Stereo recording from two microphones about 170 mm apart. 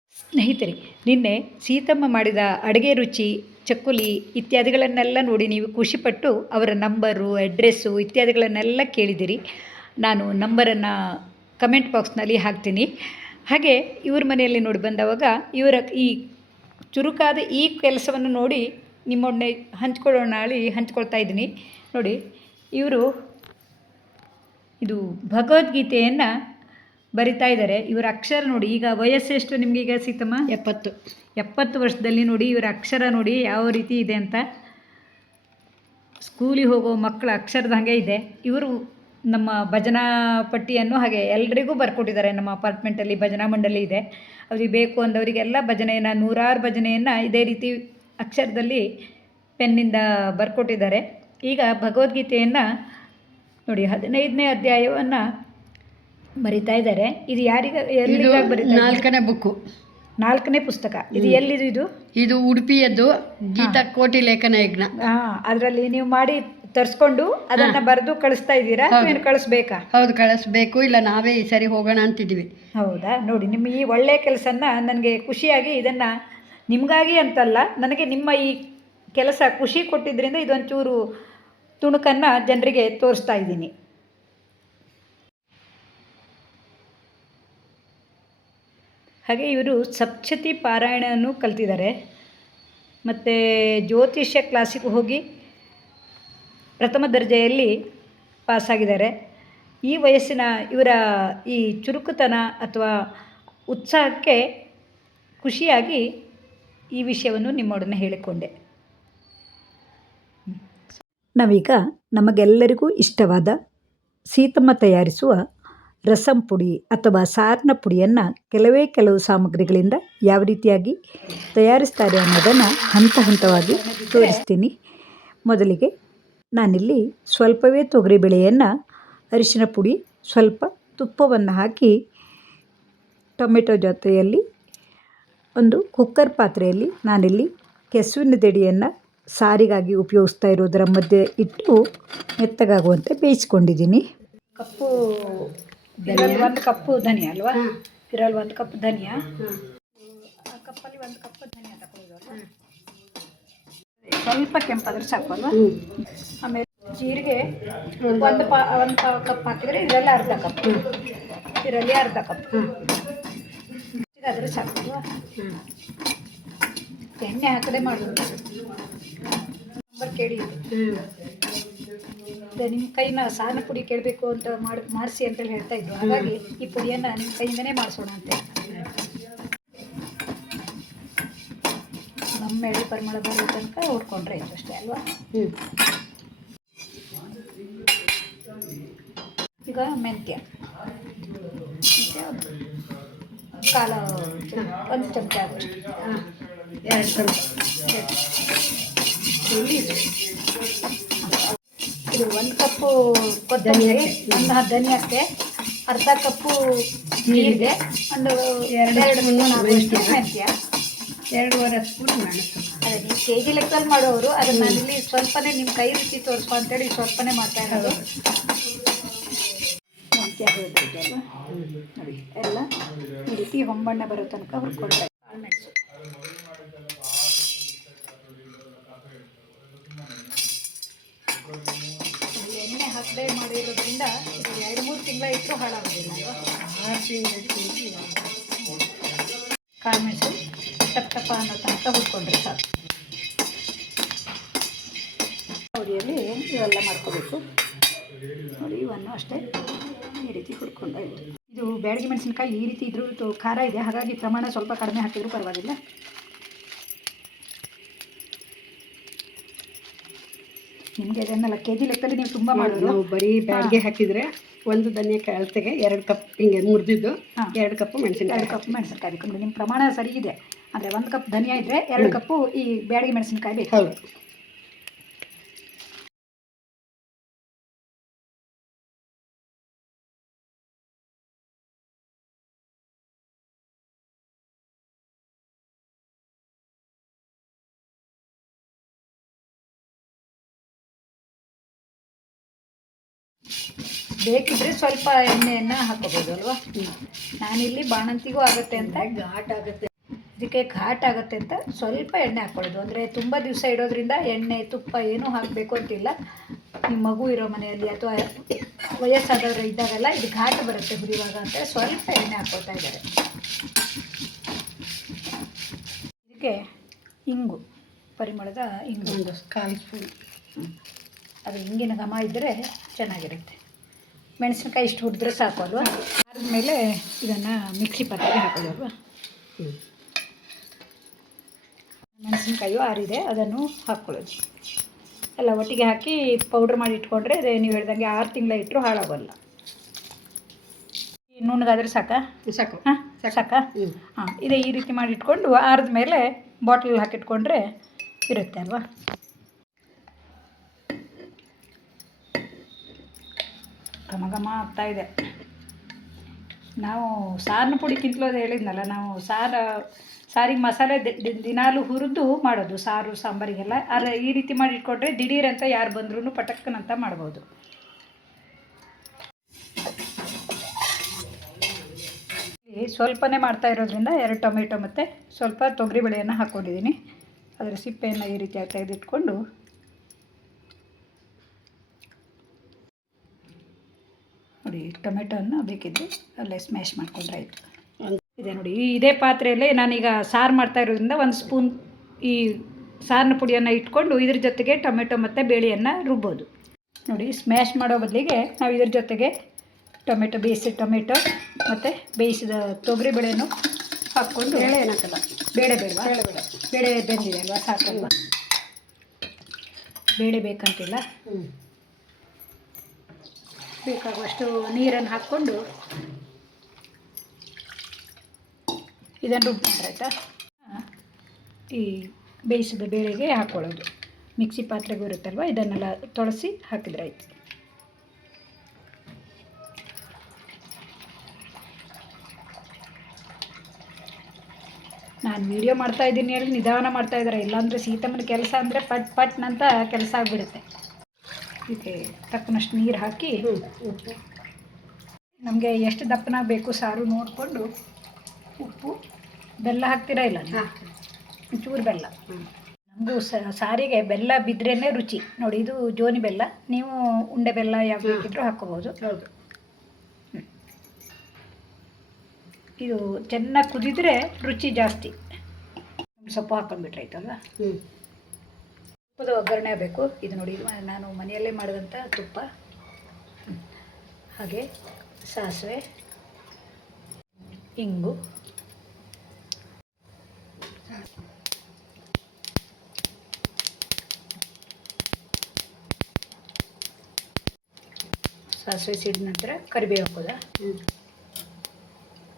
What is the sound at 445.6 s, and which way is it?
A woman's voice, centre (ahead or behind).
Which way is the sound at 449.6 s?
5° right (ahead or behind).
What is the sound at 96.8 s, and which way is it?
A woman's voice, 5° left (ahead or behind).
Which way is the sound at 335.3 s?
5° left (ahead or behind).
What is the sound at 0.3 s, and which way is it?
A woman's voice, 5° right (ahead or behind).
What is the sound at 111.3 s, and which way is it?
Speech, 10° right (ahead or behind).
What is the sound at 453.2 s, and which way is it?
A woman's voice, centre (ahead or behind).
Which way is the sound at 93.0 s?
5° left (ahead or behind).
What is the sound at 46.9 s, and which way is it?
A woman's voice, 5° left (ahead or behind).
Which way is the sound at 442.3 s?
10° left (ahead or behind).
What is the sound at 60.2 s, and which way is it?
A woman's voice, 10° left (ahead or behind).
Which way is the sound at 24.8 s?
5° left (ahead or behind).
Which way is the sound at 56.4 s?
10° left (ahead or behind).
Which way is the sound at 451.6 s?
5° right (ahead or behind).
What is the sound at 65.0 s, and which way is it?
A woman's voice, 10° left (ahead or behind).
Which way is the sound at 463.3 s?
Centre (ahead or behind).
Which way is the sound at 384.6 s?
20° left (ahead or behind).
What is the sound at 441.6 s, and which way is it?
Water, 20° right (ahead or behind).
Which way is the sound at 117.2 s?
10° right (ahead or behind).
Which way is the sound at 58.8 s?
80° right.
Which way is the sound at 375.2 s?
20° left (ahead or behind).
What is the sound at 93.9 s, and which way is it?
A woman's voice, 5° left (ahead or behind).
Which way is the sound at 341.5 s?
Centre (ahead or behind).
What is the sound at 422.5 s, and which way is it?
A woman's voice, centre (ahead or behind).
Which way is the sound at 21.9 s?
10° left (ahead or behind).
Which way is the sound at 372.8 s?
10° left (ahead or behind).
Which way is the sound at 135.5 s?
10° right (ahead or behind).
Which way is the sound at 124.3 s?
15° right (ahead or behind).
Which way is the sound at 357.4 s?
5° left (ahead or behind).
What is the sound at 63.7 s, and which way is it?
A woman's voice, 90° right.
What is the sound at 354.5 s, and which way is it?
A woman's voice, centre (ahead or behind).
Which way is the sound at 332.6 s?
10° left (ahead or behind).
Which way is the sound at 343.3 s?
Centre (ahead or behind).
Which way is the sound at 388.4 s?
5° left (ahead or behind).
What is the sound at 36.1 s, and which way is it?
A woman's voice, 5° left (ahead or behind).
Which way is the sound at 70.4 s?
60° right (ahead or behind).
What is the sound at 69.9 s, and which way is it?
Speech, 60° right (ahead or behind).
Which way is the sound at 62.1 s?
90° right.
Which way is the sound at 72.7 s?
15° left (ahead or behind).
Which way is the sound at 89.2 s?
5° left (ahead or behind).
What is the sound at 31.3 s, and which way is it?
Speech, 5° left (ahead or behind).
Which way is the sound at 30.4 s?
55° right (ahead or behind).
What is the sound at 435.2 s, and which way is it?
A woman's voice, centre (ahead or behind).